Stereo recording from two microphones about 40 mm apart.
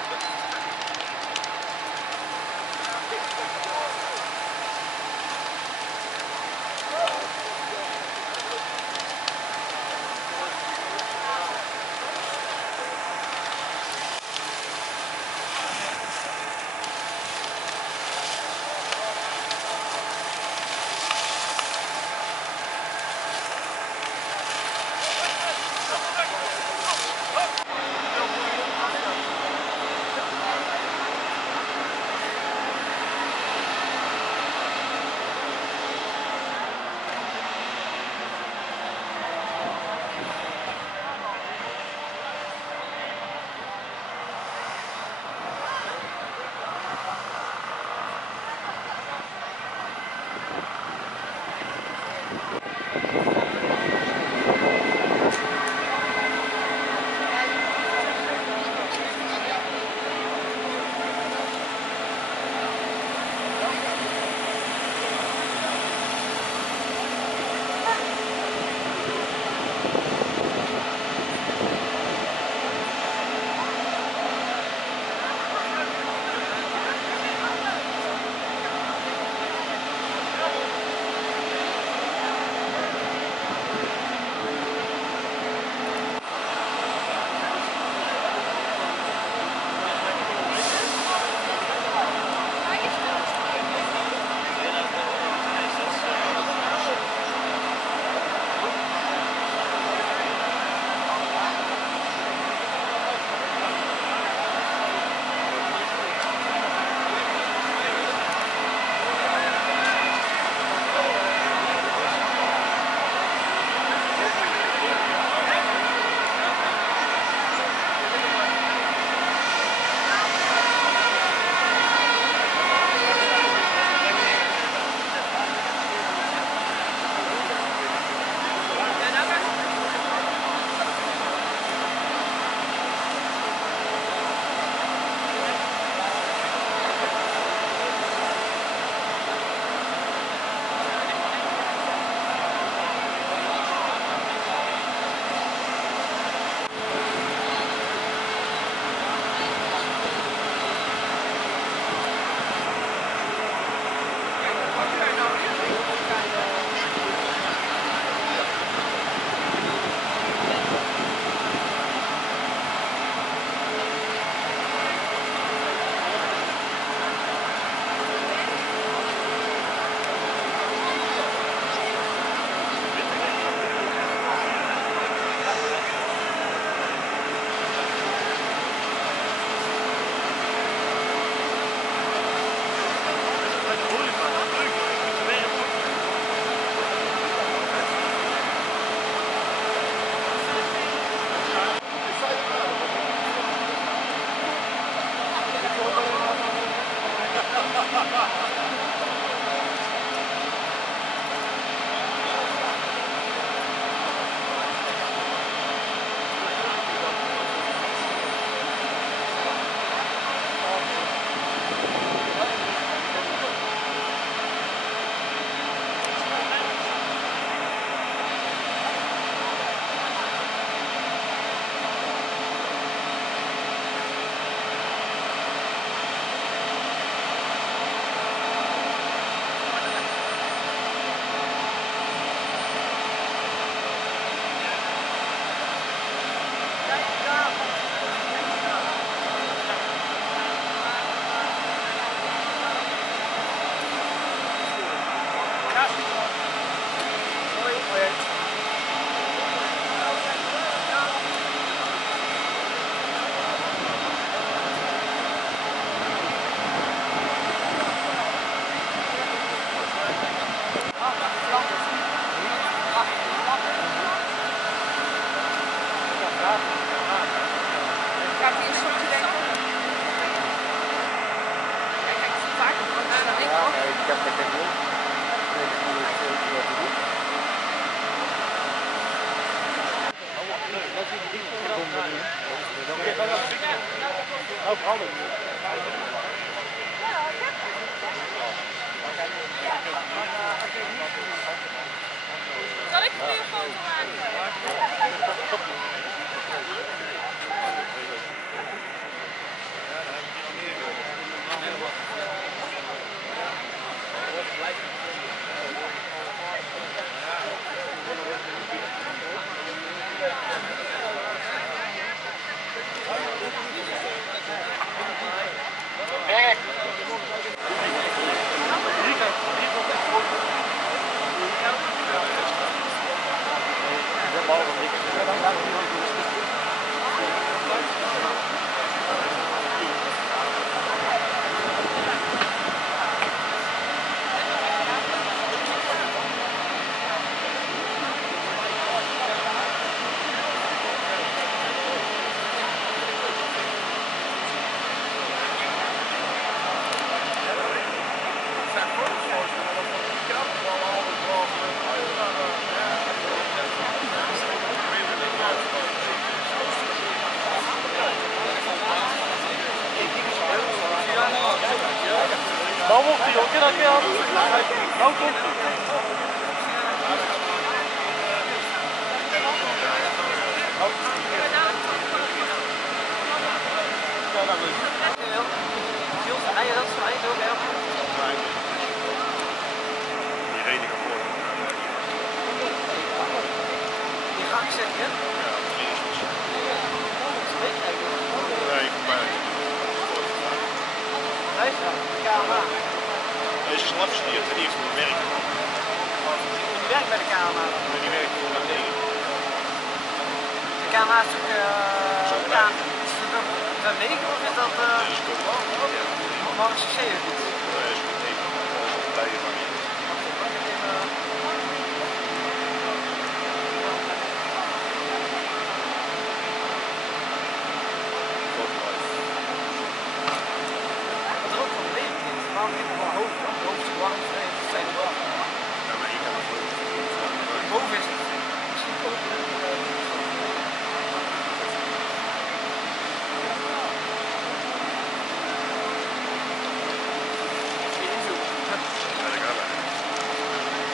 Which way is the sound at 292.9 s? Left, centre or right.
Right.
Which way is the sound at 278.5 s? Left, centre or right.
Centre.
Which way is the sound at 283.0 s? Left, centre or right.
Right.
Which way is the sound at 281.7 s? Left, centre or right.
Right.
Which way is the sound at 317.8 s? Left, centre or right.
Centre.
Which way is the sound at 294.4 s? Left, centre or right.
Right.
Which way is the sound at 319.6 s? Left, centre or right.
Centre.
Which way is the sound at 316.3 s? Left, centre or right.
Right.